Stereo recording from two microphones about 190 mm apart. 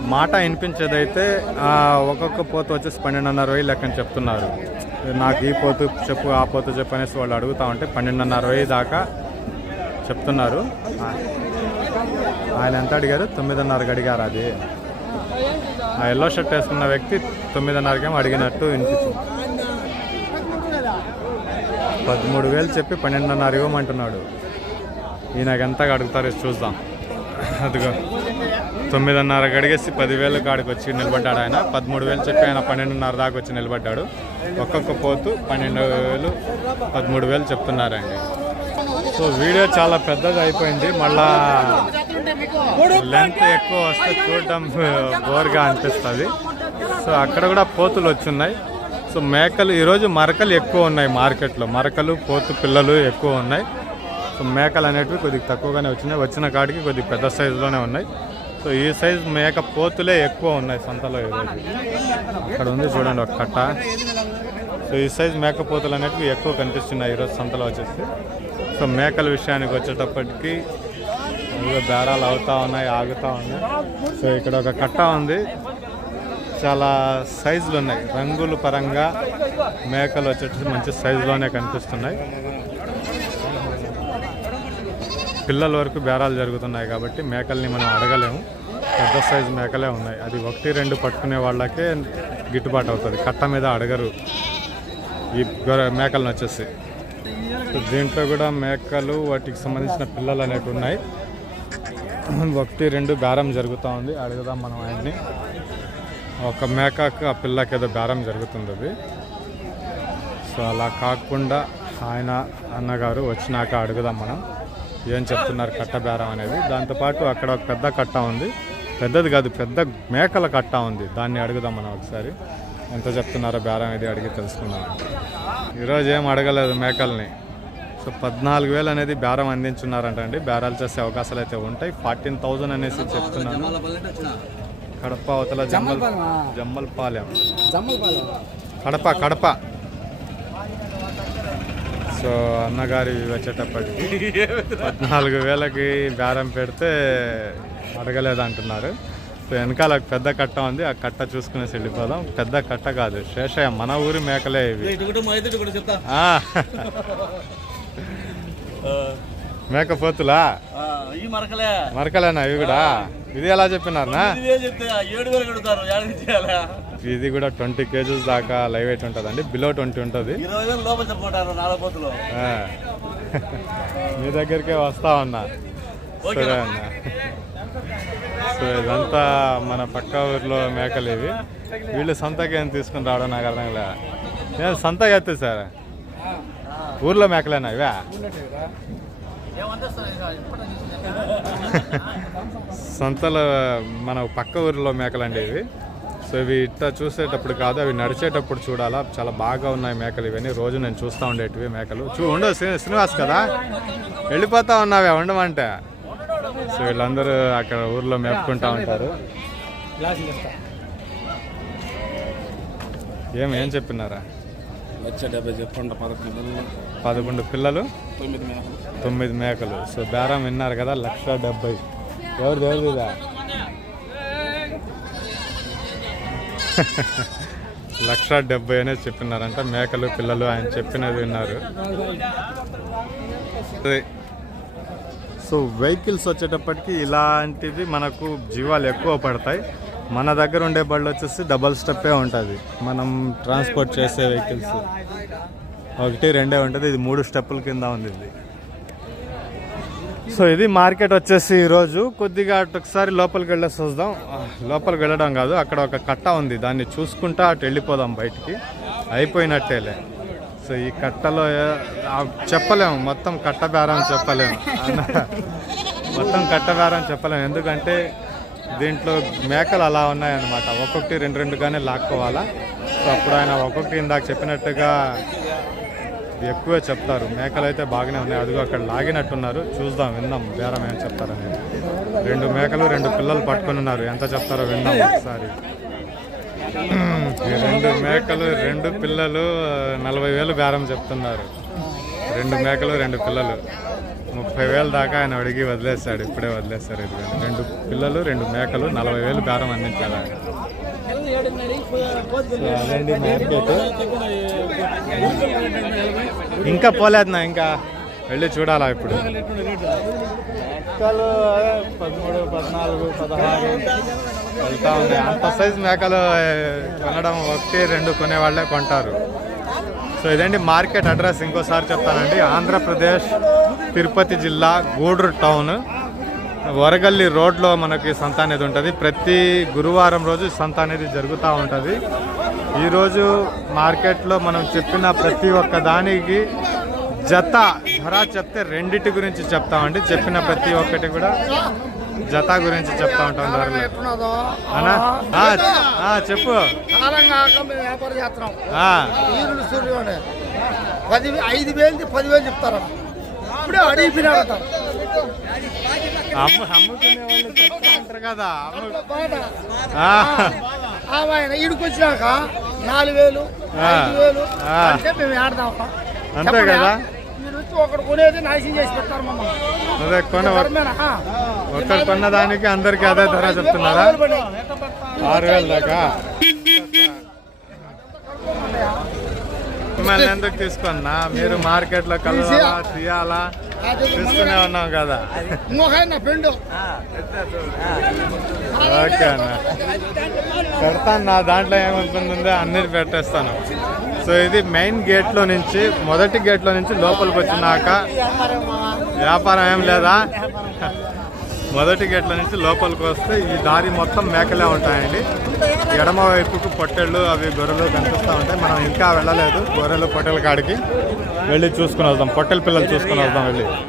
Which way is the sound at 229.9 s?
Centre (ahead or behind).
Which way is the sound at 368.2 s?
5° right (ahead or behind).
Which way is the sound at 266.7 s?
5° right (ahead or behind).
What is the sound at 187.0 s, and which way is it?
Speech, 5° left (ahead or behind).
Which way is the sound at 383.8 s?
60° right (ahead or behind).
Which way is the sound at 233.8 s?
Centre (ahead or behind).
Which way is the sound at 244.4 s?
55° left (ahead or behind).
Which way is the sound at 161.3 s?
10° left (ahead or behind).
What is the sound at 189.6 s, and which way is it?
Speech, 15° right (ahead or behind).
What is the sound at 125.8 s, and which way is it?
A man's voice, centre (ahead or behind).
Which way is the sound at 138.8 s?
Centre (ahead or behind).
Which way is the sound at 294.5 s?
Centre (ahead or behind).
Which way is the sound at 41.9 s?
50° right (ahead or behind).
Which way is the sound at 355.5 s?
55° left (ahead or behind).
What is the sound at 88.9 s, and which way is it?
Speech, 50° right (ahead or behind).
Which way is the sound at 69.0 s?
5° right (ahead or behind).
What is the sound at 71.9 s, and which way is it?
Speech, 5° right (ahead or behind).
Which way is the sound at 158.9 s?
30° left (ahead or behind).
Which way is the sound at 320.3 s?
Centre (ahead or behind).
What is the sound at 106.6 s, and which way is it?
A man's voice, centre (ahead or behind).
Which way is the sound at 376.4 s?
50° left (ahead or behind).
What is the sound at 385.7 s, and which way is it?
A man's voice, 55° right (ahead or behind).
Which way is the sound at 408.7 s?
15° left (ahead or behind).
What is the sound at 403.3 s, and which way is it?
Speech, 10° left (ahead or behind).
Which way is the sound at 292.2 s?
Centre (ahead or behind).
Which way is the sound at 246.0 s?
30° left (ahead or behind).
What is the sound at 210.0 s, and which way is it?
Speech, 30° left (ahead or behind).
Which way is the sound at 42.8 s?
45° right (ahead or behind).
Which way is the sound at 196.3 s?
Centre (ahead or behind).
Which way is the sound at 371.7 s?
Centre (ahead or behind).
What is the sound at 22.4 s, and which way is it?
A man's voice, 15° left (ahead or behind).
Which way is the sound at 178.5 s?
Centre (ahead or behind).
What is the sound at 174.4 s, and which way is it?
A man's voice, 10° right (ahead or behind).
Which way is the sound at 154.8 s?
55° left (ahead or behind).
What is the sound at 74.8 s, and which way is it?
Speech, 10° right (ahead or behind).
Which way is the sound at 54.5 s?
15° right (ahead or behind).